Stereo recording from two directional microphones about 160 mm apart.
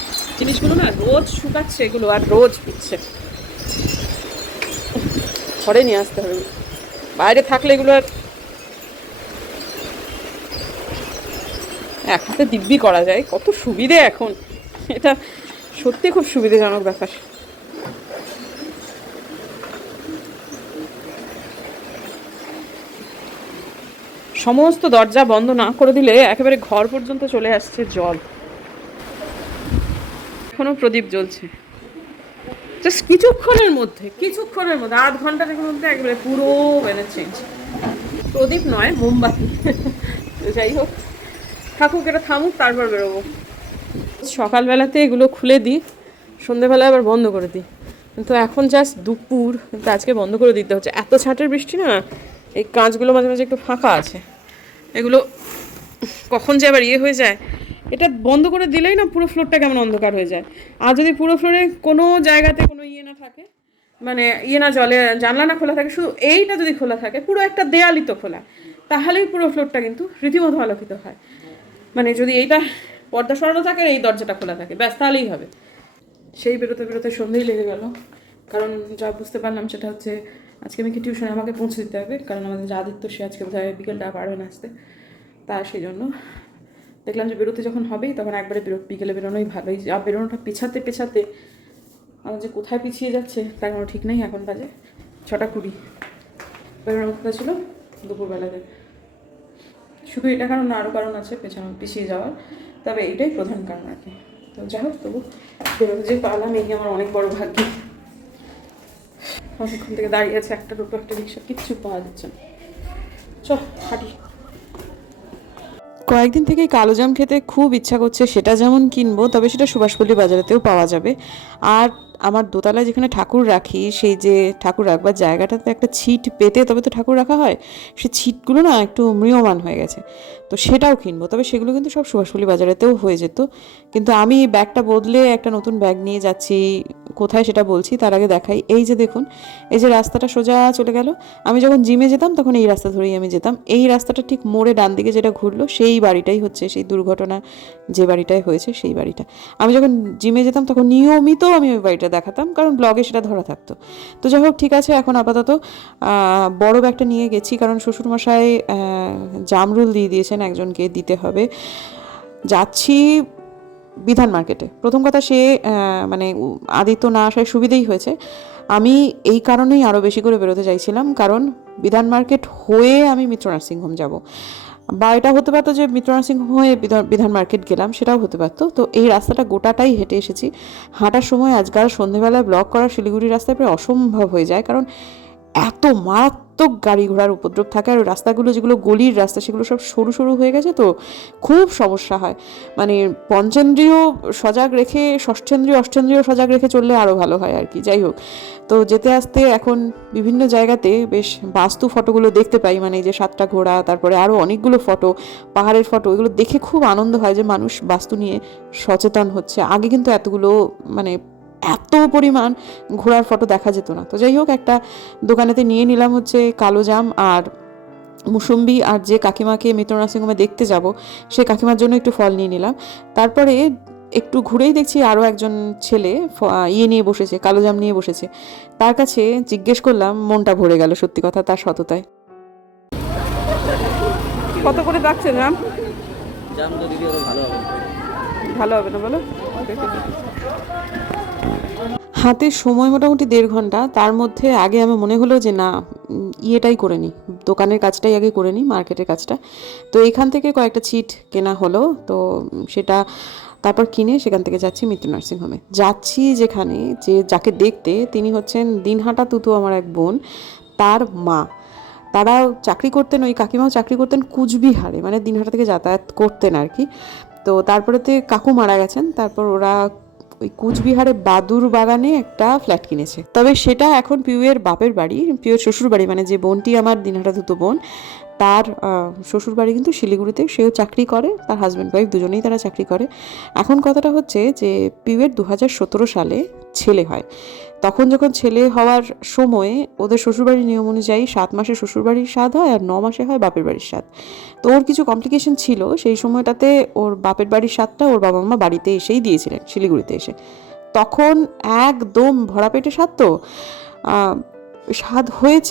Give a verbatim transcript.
জিনিসগুলো না রোজ শুকাচ্ছে এগুলো আর রোজ পিচ্ছে, ঘরে নিয়ে আসতে হবে। বাইরে থাকলে এগুলো আর এক হাতে দিব্যি করা যায়, কত সুবিধে এখন, এটা সত্যি খুব সুবিধাজনক ব্যাপার। সমস্ত দরজা বন্ধ না করে দিলে একেবারে ঘর পর্যন্ত চলে আসছে জল। এখনো প্রদীপ জ্বলছে, জাস্ট কিছুক্ষণের মধ্যে কিছুক্ষণের মধ্যে আধ ঘন্টার মধ্যে একেবারে পুরো ওয়েদার চেঞ্জ। প্রদীপ নয়, মোমবাতি। যাই হোক, থাকুক, এটা থামুক, তারপর বেরোবো। সকালবেলাতে এগুলো খুলে দিই, সন্ধ্যেবেলায় আবার বন্ধ করে দিই, কিন্তু এখন জাস্ট দুপুর, কিন্তু আজকে বন্ধ করে দিতে হচ্ছে। এত ছাটের বৃষ্টি না, এই কাঁচগুলো মাঝে মাঝে একটু ফাঁকা আছে, এগুলো কখন যে আবার ইয়ে হয়ে যায়। এটা বন্ধ করে দিলেই না পুরো ফ্লোরটা কেমন অন্ধকার হয়ে যায়। আর যদি পুরো ফ্লোরে কোনো জায়গাতে কোনো ইয়ে না থাকে, মানে ইয়ে না জলে, জানলা না খোলা থাকে, শুধু এইটা যদি খোলা থাকে, পুরো একটা দেয়ালই তো খোলা, তাহলেই পুরো ফ্লোরটা কিন্তু রীতিমতো আলোকিত হয়। মানে যদি এইটা পর্দা সরানো থাকে, এই দরজাটা খোলা থাকে, ব্যাস তাহলেই হবে। সেই বেরোতে বেরোতে সন্ধ্যেই লেগে গেল, কারণ যা বুঝতে পারলাম সেটা হচ্ছে আজকে আমি কি টিউশনে আমাকে পৌঁছে দিতে হবে, কারণ আমাদের যা আদিত্য সে আজকে বোধ হয় বিকেলটা পারবে না আসতে। তা সেই জন্য দেখলাম যে বেরোতে যখন হবেই তখন একবারে বেরো বিকেলে বেরোনোই ভালোই। যা বেরোনোটা পেছাতে পেছাতে আমার যে কোথায় পিছিয়ে যাচ্ছে তার কোনো ঠিক নেই। এখন বাজে ছটা কুড়ি, বেরোনোর কথা ছিল দুপুরবেলাতে। শুধু এটা কারণ না, আরও কারণ আছে পেছানো পিছিয়ে যাওয়ার, তবে এইটাই প্রধান কারণ আর কি। তো যাই হোক, তবু বেরোতে যে পারলাম এই আমার অনেক বড় ভাগ্য। অনেকক্ষণ থেকে দাঁড়িয়ে আছে, একটা টোটো একটা রিক্সা, কিচ্ছু পাওয়া যাচ্ছে না। চল হাঁটি। কয়েকদিন থেকেই কালোজাম খেতে খুব ইচ্ছা করছে, সেটা যেমন কিনবো, তবে সেটা সুভাষপল্লী বাজারেতেও পাওয়া যাবে। আর আমার দোতলায় যেখানে ঠাকুর রাখি, সেই যে ঠাকুর রাখবার জায়গাটাতে একটা ছিট পেতে তবে তো ঠাকুর রাখা হয়, সেই ছিটগুলো না একটু ম্রিয়মান হয়ে গেছে, তো সেটাও কিনবো। তবে সেগুলো কিন্তু সব সুভাষপল্লী বাজারেতেও হয়ে যেত, কিন্তু আমি ব্যাগটা বদলে একটা নতুন ব্যাগ নিয়ে যাচ্ছি। কোথায় সেটা বলছি, তার আগে দেখাই। এই যে দেখুন, এই যে রাস্তাটা সোজা চলে গেল, আমি যখন জিমে যেতাম তখন এই রাস্তা ধরেই আমি যেতাম। এই রাস্তাটা ঠিক মোড়ে ডান দিকে যেটা ঘুরলো, সেই বাড়িটাই হচ্ছে সেই দুর্ঘটনা যে বাড়িটায় হয়েছে সেই বাড়িটা। আমি যখন জিমে যেতাম তখন নিয়মিত আমি ওই বাড়িটা দেখাতাম, কারণ ব্লগে সেটা ধরা থাকতো। তো যাই হোক, ঠিক আছে, এখন আপাতত বড় ব্যাগটা নিয়ে গেছি, কারণ শ্বশুরমশাই জামরুল দিয়ে দিয়েছেন, একজনকে দিতে হবে। যাচ্ছি বিধান মার্কেটে। প্রথম কথা, সে মানে আদিত্য না আসায় সুবিধেই হয়েছে। আমি এই কারণেই আরও বেশি করে বেরোতে চাইছিলাম, কারণ বিধান মার্কেট হয়ে আমি মিত্র নার্সিংহোম যাব, বা এটা হতে পারতো যে মিত্র নার্সিংহোম হয়ে বিধান মার্কেট গেলাম, সেটাও হতে পারতো। তো এই রাস্তাটা গোটাটাই হেঁটে এসেছি। হাঁটার সময় আজকাল সন্ধ্যেবেলায় ব্লক করা শিলিগুড়ি রাস্তায় প্রায় অসম্ভব হয়ে যায়, কারণ এত মারাত্মক গাড়ি ঘোড়ার উপদ্রব থাকে। আর রাস্তাগুলো যেগুলো গলির রাস্তা, সেগুলো সব সরু সরু হয়ে গেছে, তো খুব সমস্যা হয়। মানে পঞ্চেন্দ্রিয় সজাগ রেখে ষষ্ঠেন্দ্রিয় অষ্টেন্দ্রিয় সজাগ রেখে চললে আরও ভালো হয় আর কি। যাই হোক, তো যেতে আসতে এখন বিভিন্ন জায়গাতে বেশ বাস্তু ফটোগুলো দেখতে পাই, মানে যে সাতটা ঘোড়া, তারপরে আরও অনেকগুলো ফটো, পাহাড়ের ফটো, এগুলো দেখে খুব আনন্দ হয় যে মানুষ বাস্তু নিয়ে সচেতন হচ্ছে। আগে কিন্তু এতগুলো মানে এত পরিমাণ ঘোড়ার ফটো দেখা যেত না। তো যাই হোক, একটা দোকানেতে নিয়ে নিলাম হচ্ছে কালো জাম আর মুসম্বি, আর যে কাকিমাকে মিত্র নার্সিংহোমে দেখতে যাব সে কাকিমার জন্য একটু ফল নিয়ে নিলাম। তারপরে একটু ঘুরেই দেখছি আরও একজন ছেলে ইয়ে নিয়ে বসেছে, কালো জাম নিয়ে বসেছে। তার কাছে জিজ্ঞেস করলাম, মনটা ভরে গেল সত্যি কথা তার সততায়। কত করে রাখছে জাম? জাম তো দিদি ভালো হবে। ভালো হবে না বলো? হাতে সময় মোটামুটি দেড় ঘন্টা। তার মধ্যে আগে আমার মনে হলো যে না, ইয়েটাই করে নিই, দোকানের কাজটাই আগে করে নিই, মার্কেটের কাজটা। তো এখান থেকে কয়েকটা ছিট কেনা হলো, তো সেটা তারপর কিনে সেখান থেকে যাচ্ছি মিত্র নার্সিংহোমে। যাচ্ছি যেখানে, যে যাকে দেখতে, তিনি হচ্ছেন দিনহাটা তুতু আমার এক বোন, তার মা। তারা চাকরি করতেন, ওই কাকিমাও চাকরি করতেন কুচবিহারে, মানে দিনহাটা থেকে যাতায়াত করতেন আর কি। তো তারপরেতে কাকু মারা গেছেন, তারপর ওরা ওই কুচবিহারে বাদুর বাগানে একটা ফ্ল্যাট কিনেছে। তবে সেটা এখন পিউয়ের বাপের বাড়ি, পিউয়ের শ্বশুর বাড়ি, মানে যে বোনটি আমার দিনহাটা ধুতো বোন, তার শ্বশুর বাড়ি কিন্তু শিলিগুড়িতে। সেও চাকরি করে, তার হাজব্যান্ড ওয়াইফ দুজনেই তারা চাকরি করে। এখন কথাটা হচ্ছে যে পিউয়ের দু হাজার সতেরো সালে ছেলে হয়। তখন যখন ছেলে হওয়ার সময়ে ওদের শ্বশুরবাড়ির নিয়ম অনুযায়ী সাত মাসে শ্বশুরবাড়ির স্বাদ হয়, আর ন মাসে হয় বাপের বাড়ির স্বাদ। তো ওর কিছু কমপ্লিকেশন ছিল সেই সময়টাতে, ওর বাপের বাড়ির স্বাদটা ওর বাবা মা বাড়িতে এসেই দিয়েছিলেন, শিলিগুড়িতে এসে। তখন একদম ভরা পেটে স্বাদ, তো স্বাদ হয়েছে।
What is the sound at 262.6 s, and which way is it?
A woman's voice, 40° right (ahead or behind).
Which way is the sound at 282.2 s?
45° right (ahead or behind).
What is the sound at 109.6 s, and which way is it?
A woman's voice, 20° left (ahead or behind).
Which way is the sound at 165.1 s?
40° right (ahead or behind).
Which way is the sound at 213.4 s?
40° right (ahead or behind).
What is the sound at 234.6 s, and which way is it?
Speech, 15° left (ahead or behind).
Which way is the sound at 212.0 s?
40° right (ahead or behind).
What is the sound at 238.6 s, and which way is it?
Speech, 15° left (ahead or behind).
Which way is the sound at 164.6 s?
40° right (ahead or behind).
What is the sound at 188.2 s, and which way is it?
Speech, 40° right (ahead or behind).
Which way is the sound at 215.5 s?
40° right (ahead or behind).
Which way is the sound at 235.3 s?
15° left (ahead or behind).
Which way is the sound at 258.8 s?
40° right (ahead or behind).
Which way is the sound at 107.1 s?
25° left (ahead or behind).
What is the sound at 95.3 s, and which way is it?
A woman's voice, 10° left (ahead or behind).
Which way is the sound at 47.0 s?
5° right (ahead or behind).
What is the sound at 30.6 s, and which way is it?
Speech, 5° left (ahead or behind).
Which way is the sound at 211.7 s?
55° right (ahead or behind).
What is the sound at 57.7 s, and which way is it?
A woman's voice, 40° left (ahead or behind).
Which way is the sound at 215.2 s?
20° right (ahead or behind).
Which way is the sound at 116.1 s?
60° right (ahead or behind).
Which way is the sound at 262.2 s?
20° right (ahead or behind).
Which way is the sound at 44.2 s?
Centre (ahead or behind).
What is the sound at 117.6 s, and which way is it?
Speech, 45° right (ahead or behind).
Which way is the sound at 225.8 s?
45° right (ahead or behind).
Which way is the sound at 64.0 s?
20° left (ahead or behind).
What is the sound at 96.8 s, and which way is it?
A woman's voice, 20° left (ahead or behind).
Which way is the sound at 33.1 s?
20° left (ahead or behind).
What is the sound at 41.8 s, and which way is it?
Speech, 20° left (ahead or behind).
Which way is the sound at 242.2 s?
45° right (ahead or behind).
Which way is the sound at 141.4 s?
45° right (ahead or behind).